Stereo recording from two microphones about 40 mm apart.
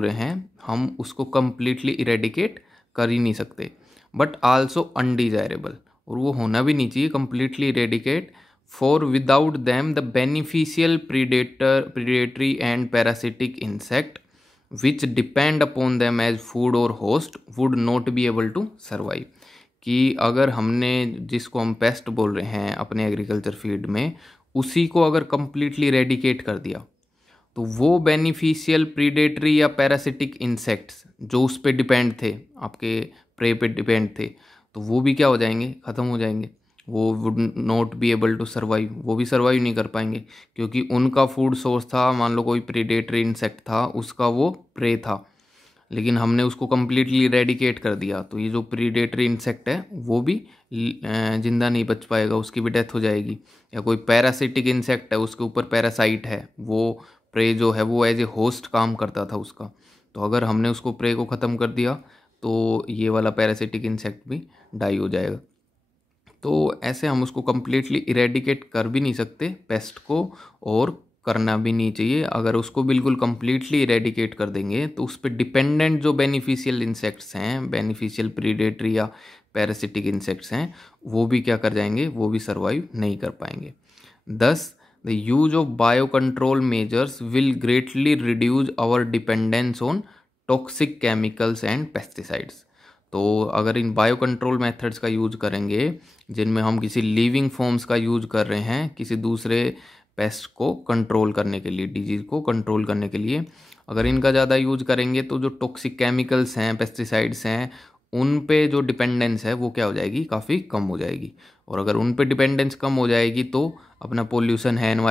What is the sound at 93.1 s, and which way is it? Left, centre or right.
Speech, centre.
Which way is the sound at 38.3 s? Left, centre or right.
Centre.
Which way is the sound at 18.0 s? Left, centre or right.
Centre.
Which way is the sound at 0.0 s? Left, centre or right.
Centre.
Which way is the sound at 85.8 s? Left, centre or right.
Centre.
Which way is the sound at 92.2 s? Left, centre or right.
Centre.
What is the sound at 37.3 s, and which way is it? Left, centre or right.
Speech, centre.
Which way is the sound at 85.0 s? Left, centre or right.
Left.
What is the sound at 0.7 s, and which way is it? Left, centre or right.
Speech, centre.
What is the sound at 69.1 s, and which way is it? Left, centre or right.
Speech, centre.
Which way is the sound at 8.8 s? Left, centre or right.
Centre.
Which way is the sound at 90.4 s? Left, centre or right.
Left.